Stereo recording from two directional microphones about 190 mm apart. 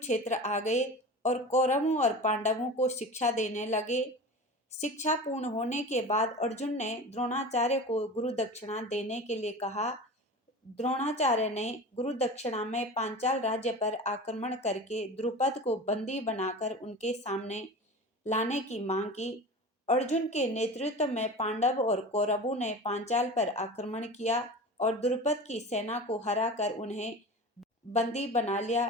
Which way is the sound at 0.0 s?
40° left (ahead or behind).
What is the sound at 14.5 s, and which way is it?
Speech, 35° left (ahead or behind).